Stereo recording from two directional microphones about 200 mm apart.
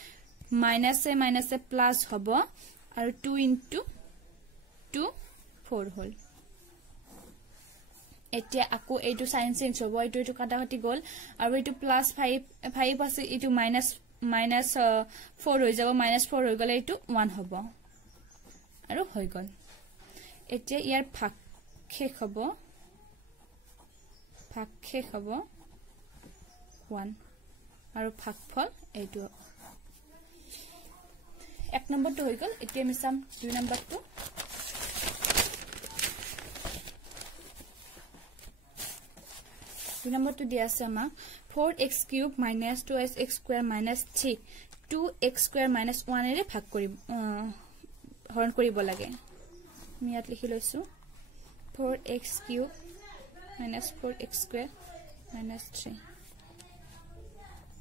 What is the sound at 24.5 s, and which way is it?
A woman's voice, 40° right (ahead or behind).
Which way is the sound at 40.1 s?
35° right (ahead or behind).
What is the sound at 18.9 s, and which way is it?
A woman's voice, 40° right (ahead or behind).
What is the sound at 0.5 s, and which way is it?
A woman's voice, 40° right (ahead or behind).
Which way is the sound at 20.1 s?
40° right (ahead or behind).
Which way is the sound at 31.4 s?
35° right (ahead or behind).